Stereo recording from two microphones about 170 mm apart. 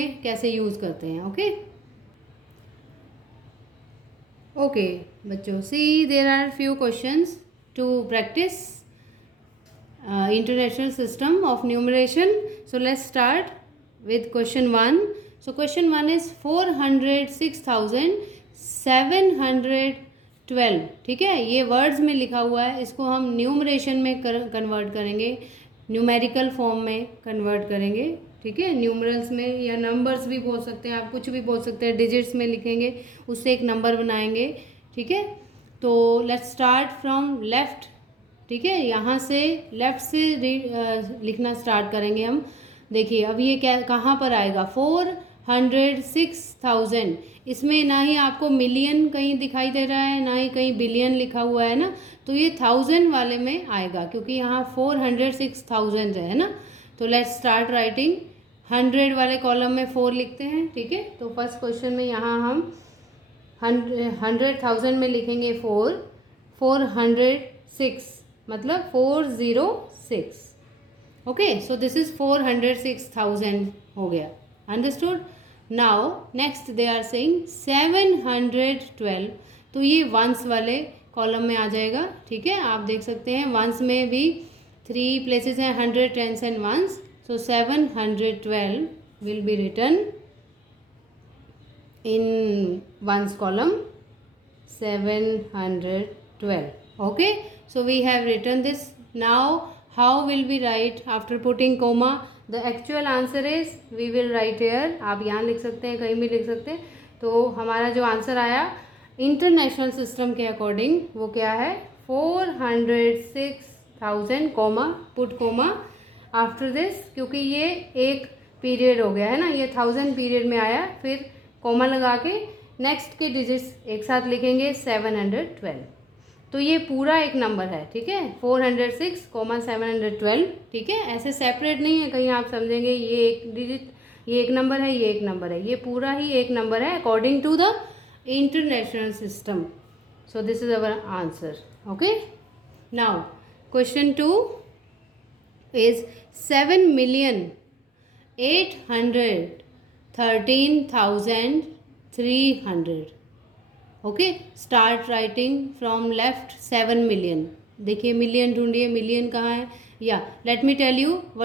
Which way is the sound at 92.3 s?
35° right (ahead or behind).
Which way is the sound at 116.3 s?
20° right (ahead or behind).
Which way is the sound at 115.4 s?
45° right (ahead or behind).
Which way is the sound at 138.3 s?
40° right (ahead or behind).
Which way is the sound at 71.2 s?
40° right (ahead or behind).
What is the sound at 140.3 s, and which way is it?
A woman's voice, 5° right (ahead or behind).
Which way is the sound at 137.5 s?
30° right (ahead or behind).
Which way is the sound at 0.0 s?
50° right (ahead or behind).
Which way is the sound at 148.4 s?
45° right (ahead or behind).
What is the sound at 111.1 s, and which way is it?
A woman's voice, 20° right (ahead or behind).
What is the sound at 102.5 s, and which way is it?
A woman's voice, 20° right (ahead or behind).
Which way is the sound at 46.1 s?
40° right (ahead or behind).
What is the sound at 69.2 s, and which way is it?
A woman's voice, 30° right (ahead or behind).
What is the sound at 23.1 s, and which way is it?
A woman's voice, 40° right (ahead or behind).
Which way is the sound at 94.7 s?
30° right (ahead or behind).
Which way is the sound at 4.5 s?
60° right (ahead or behind).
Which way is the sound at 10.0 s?
45° right (ahead or behind).